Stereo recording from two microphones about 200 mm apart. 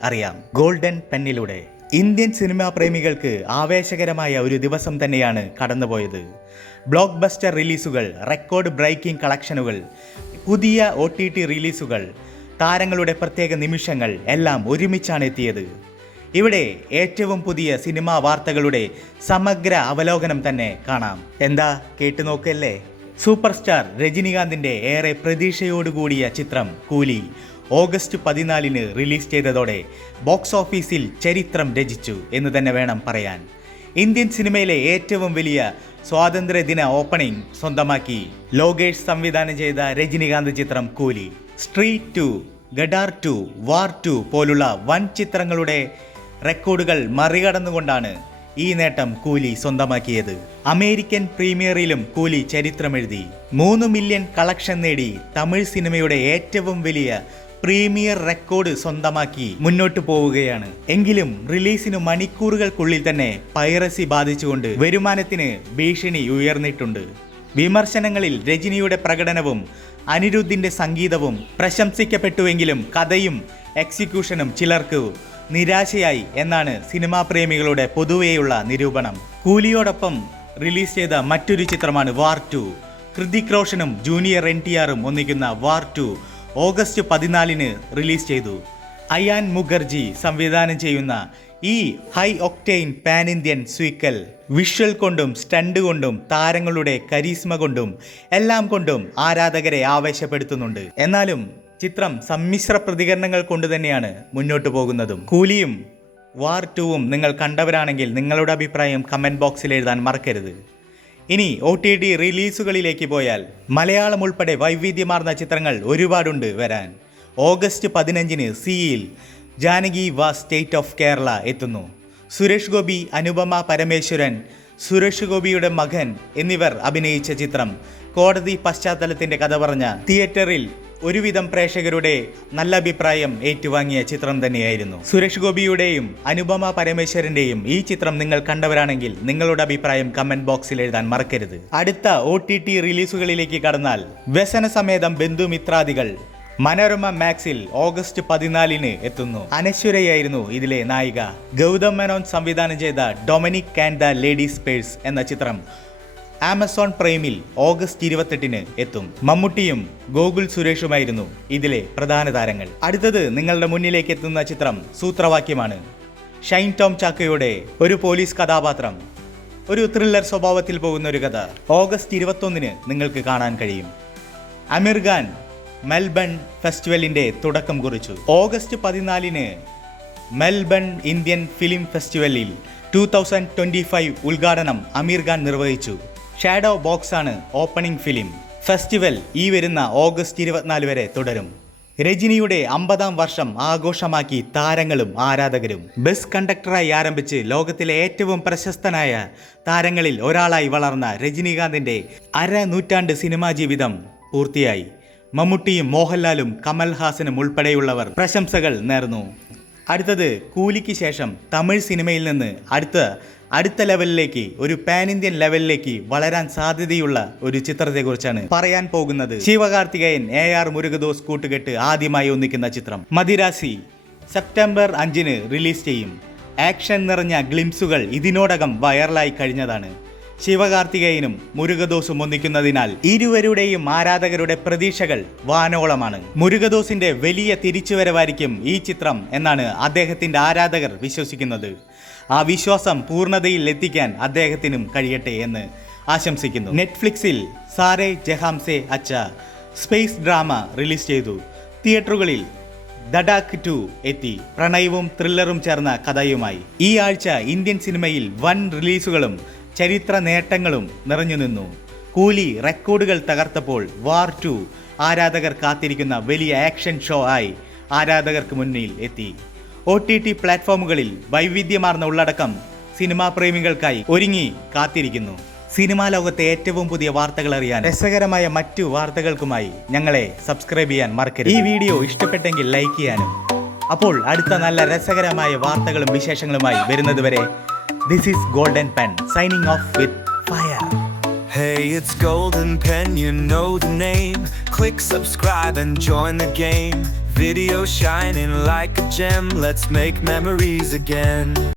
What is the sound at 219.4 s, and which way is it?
Speech, centre (ahead or behind).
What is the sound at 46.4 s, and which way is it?
Speech, 5° right (ahead or behind).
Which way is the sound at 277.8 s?
15° left (ahead or behind).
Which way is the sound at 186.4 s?
5° left (ahead or behind).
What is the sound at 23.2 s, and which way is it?
A man's voice, 10° left (ahead or behind).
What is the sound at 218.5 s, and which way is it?
A man's voice, 15° left (ahead or behind).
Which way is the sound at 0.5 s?
15° left (ahead or behind).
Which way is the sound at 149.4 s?
15° left (ahead or behind).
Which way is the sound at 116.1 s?
5° left (ahead or behind).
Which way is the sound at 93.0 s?
5° left (ahead or behind).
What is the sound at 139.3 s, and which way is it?
Speech, centre (ahead or behind).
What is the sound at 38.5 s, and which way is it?
A man's voice, 15° left (ahead or behind).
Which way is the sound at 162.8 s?
15° left (ahead or behind).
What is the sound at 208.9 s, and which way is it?
Speech, 5° left (ahead or behind).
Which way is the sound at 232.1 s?
Centre (ahead or behind).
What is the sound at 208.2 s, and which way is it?
Speech, 10° left (ahead or behind).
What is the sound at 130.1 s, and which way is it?
A man's voice, 10° left (ahead or behind).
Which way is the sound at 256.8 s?
Centre (ahead or behind).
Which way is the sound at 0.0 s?
Centre (ahead or behind).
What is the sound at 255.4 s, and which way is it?
A man's voice, 5° right (ahead or behind).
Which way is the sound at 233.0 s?
10° left (ahead or behind).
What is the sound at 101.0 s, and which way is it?
A man's voice, 10° left (ahead or behind).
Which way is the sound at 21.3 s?
20° left (ahead or behind).